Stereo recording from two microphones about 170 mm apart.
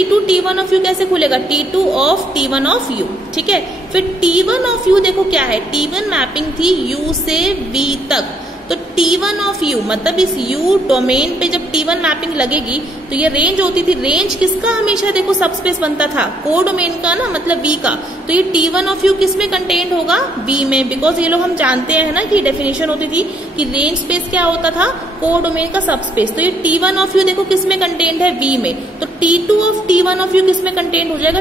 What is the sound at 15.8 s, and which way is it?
A woman's voice, 5° right (ahead or behind).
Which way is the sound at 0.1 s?
5° right (ahead or behind).